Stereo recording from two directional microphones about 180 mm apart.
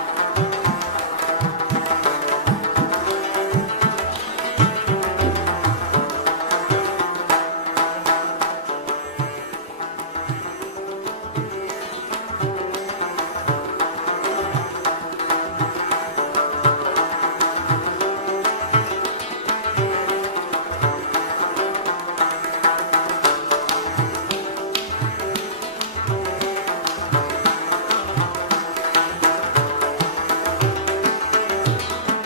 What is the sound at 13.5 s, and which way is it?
Music, 35° left (ahead or behind).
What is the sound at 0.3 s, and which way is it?
Music, 35° left (ahead or behind).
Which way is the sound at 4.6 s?
35° left (ahead or behind).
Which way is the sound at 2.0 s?
40° left (ahead or behind).